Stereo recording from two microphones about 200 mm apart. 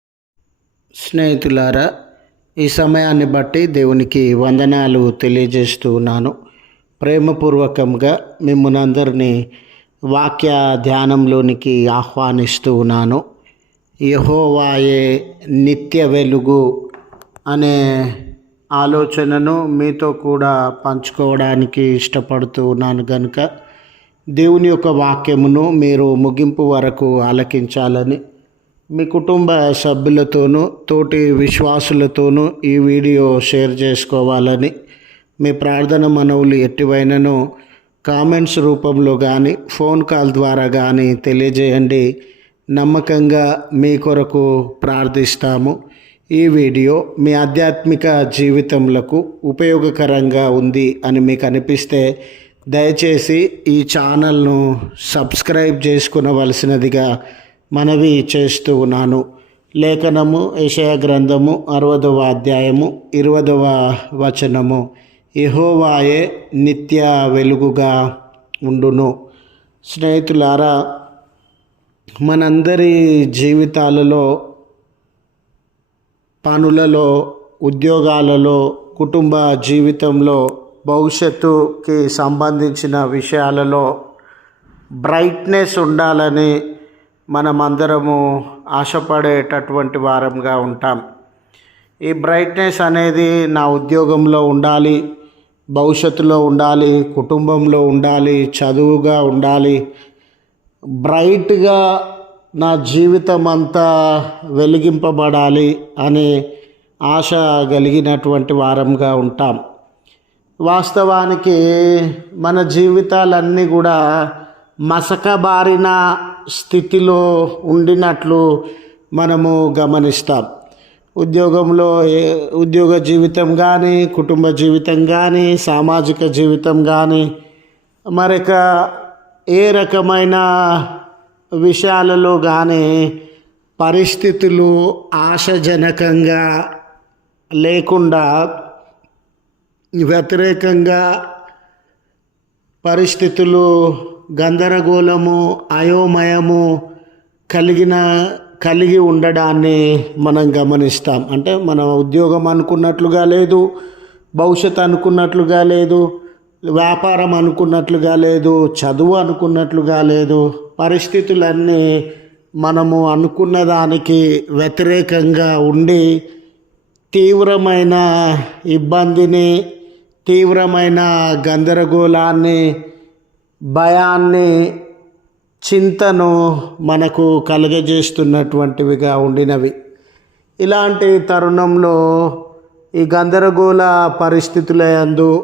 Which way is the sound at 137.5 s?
40° right (ahead or behind).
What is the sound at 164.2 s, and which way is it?
A man's voice, 55° right (ahead or behind).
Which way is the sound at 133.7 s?
35° right (ahead or behind).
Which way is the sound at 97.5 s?
40° right (ahead or behind).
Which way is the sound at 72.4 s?
45° right (ahead or behind).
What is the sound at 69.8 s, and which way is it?
A man's voice, 35° right (ahead or behind).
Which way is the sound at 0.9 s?
50° right (ahead or behind).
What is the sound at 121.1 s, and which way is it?
A man's voice, 35° right (ahead or behind).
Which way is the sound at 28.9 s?
40° right (ahead or behind).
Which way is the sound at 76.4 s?
50° right (ahead or behind).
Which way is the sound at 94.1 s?
30° right (ahead or behind).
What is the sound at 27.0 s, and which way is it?
Speech, 50° right (ahead or behind).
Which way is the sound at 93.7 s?
15° right (ahead or behind).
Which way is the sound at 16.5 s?
20° right (ahead or behind).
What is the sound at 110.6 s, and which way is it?
A man's voice, 25° right (ahead or behind).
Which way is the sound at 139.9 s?
55° right (ahead or behind).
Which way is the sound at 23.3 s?
40° right (ahead or behind).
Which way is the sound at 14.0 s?
50° right (ahead or behind).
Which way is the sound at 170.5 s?
45° right (ahead or behind).